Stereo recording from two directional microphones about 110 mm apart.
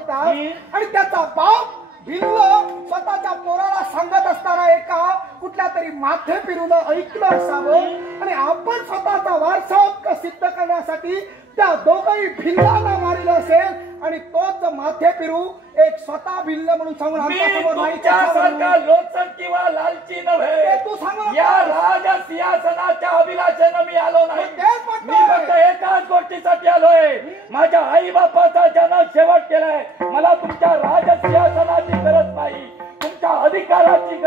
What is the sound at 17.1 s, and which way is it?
A man's voice, 15° right (ahead or behind).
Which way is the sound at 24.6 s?
10° right (ahead or behind).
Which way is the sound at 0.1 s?
20° right (ahead or behind).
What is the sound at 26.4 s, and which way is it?
A man's voice, 25° right (ahead or behind).